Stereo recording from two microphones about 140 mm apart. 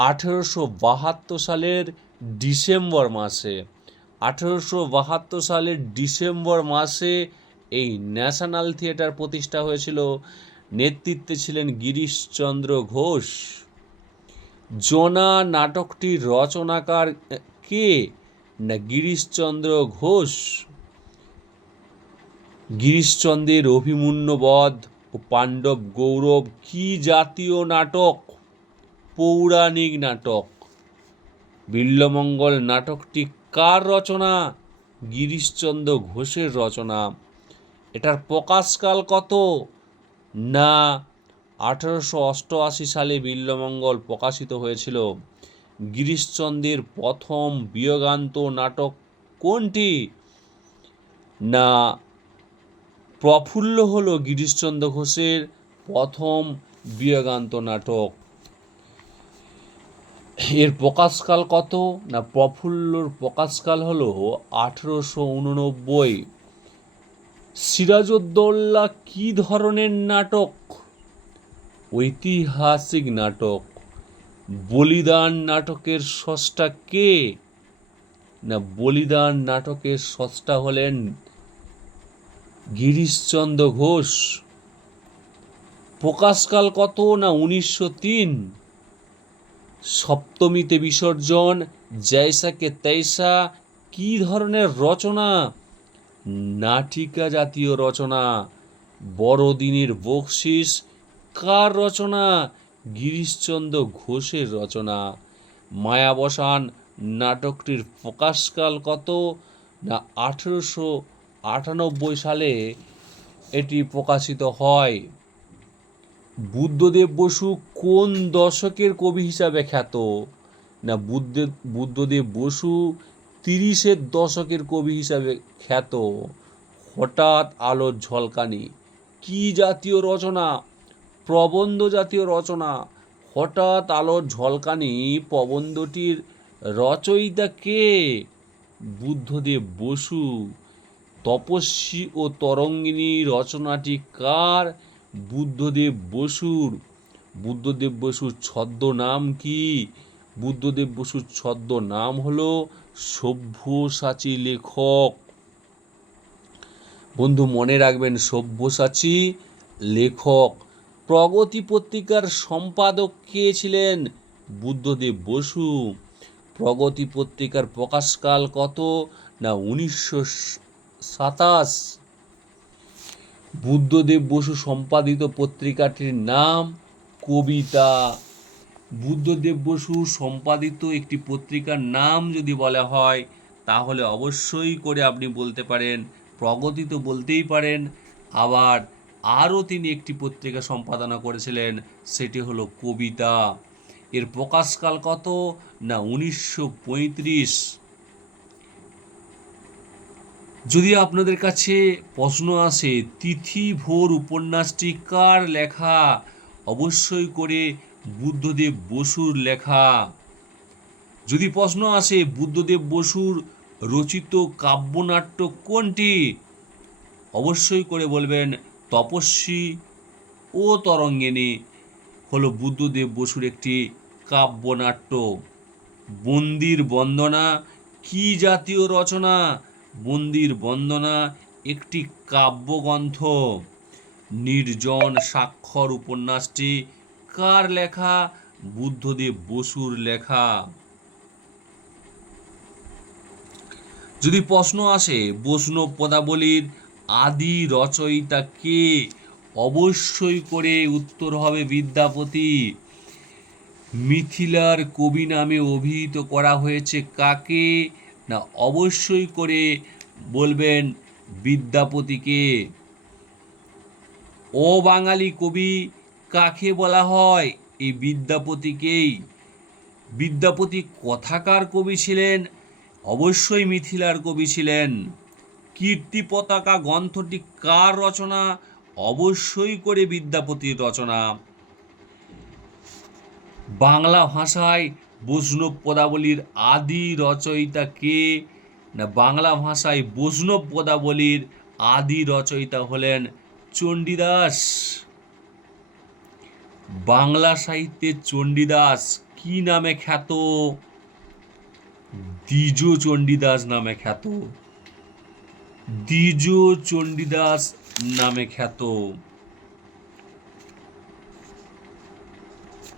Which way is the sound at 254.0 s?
90° right.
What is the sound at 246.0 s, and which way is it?
Speech, 90° right.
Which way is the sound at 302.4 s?
90° right.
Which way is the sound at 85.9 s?
35° right (ahead or behind).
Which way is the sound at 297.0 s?
90° right.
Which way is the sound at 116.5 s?
30° right (ahead or behind).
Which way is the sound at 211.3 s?
90° right.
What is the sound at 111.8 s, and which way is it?
Speech, 35° right (ahead or behind).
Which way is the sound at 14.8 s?
35° right (ahead or behind).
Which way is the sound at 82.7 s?
35° right (ahead or behind).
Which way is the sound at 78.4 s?
30° right (ahead or behind).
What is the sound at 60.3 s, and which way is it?
Speech, 35° right (ahead or behind).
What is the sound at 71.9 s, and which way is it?
Speech, 30° right (ahead or behind).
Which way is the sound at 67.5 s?
30° right (ahead or behind).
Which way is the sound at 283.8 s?
90° right.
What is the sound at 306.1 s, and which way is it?
Speech, 90° right.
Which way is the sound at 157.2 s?
35° right (ahead or behind).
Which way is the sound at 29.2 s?
30° right (ahead or behind).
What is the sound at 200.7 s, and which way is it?
Speech, 90° right.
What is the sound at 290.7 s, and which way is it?
Speech, 85° right.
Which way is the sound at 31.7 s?
40° right (ahead or behind).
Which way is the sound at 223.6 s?
90° right.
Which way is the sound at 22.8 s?
35° right (ahead or behind).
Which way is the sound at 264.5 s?
90° right.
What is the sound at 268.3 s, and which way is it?
A man's voice, 90° right.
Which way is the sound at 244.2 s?
90° right.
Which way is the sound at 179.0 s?
80° right.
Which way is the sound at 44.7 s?
40° right (ahead or behind).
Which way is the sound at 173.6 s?
35° right (ahead or behind).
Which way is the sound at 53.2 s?
35° right (ahead or behind).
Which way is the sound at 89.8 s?
30° right (ahead or behind).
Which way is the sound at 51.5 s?
40° right (ahead or behind).